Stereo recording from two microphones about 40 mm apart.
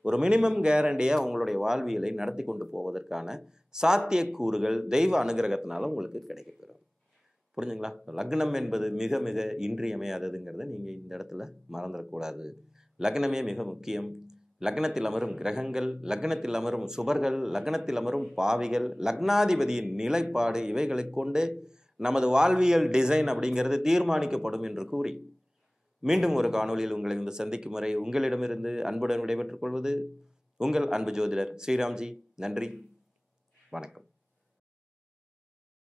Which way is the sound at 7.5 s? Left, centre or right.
Centre.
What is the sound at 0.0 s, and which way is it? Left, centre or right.
A man's voice, centre.